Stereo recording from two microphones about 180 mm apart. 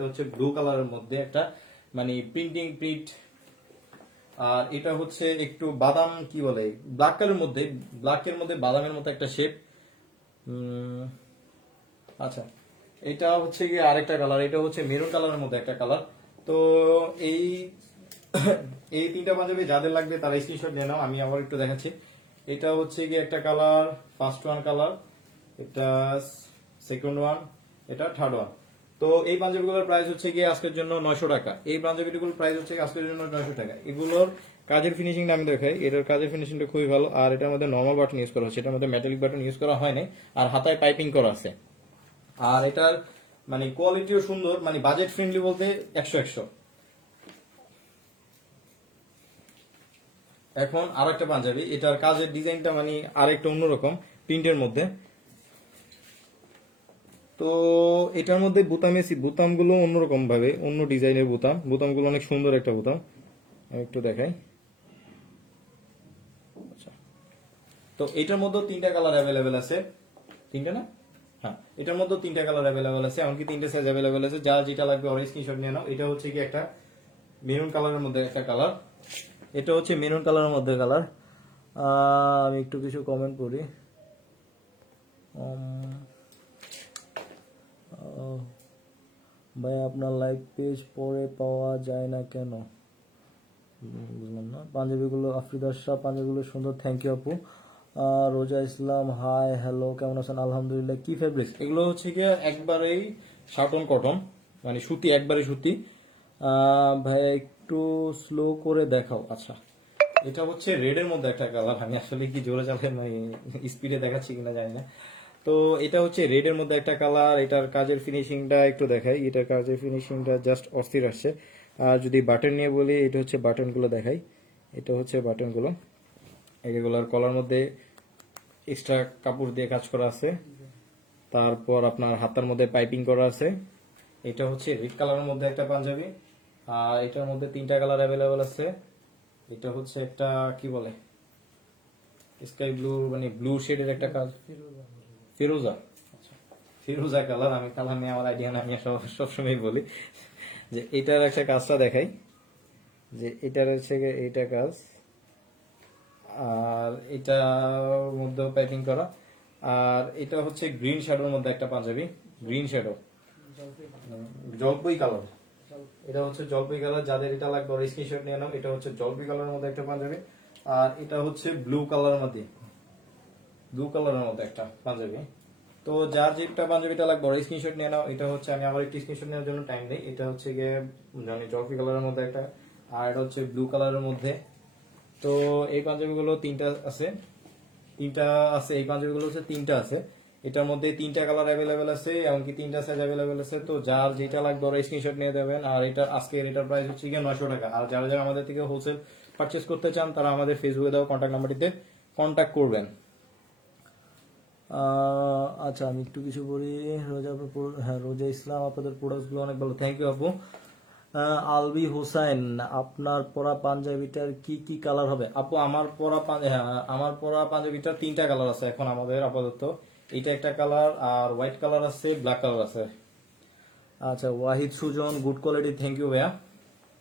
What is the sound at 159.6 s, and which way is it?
Speech, 35° left (ahead or behind).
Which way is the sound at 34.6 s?
35° left (ahead or behind).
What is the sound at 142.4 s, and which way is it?
Mantra, 25° left (ahead or behind).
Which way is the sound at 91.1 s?
30° left (ahead or behind).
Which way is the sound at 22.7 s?
25° left (ahead or behind).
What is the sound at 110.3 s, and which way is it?
Mantra, 25° left (ahead or behind).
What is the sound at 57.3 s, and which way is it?
Speech, 25° left (ahead or behind).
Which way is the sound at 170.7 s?
20° left (ahead or behind).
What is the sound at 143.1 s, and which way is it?
A man's voice, 30° left (ahead or behind).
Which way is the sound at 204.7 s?
25° left (ahead or behind).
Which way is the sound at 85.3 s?
20° left (ahead or behind).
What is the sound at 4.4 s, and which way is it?
A man's voice, 25° left (ahead or behind).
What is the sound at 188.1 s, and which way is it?
Speech, 25° left (ahead or behind).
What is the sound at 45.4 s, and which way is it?
Speech, 30° left (ahead or behind).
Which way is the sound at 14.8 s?
20° left (ahead or behind).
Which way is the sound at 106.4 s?
30° left (ahead or behind).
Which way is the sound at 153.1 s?
45° left (ahead or behind).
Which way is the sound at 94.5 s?
20° left (ahead or behind).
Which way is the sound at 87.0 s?
25° left (ahead or behind).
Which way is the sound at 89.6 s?
25° left (ahead or behind).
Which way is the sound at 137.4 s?
30° left (ahead or behind).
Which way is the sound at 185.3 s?
30° left (ahead or behind).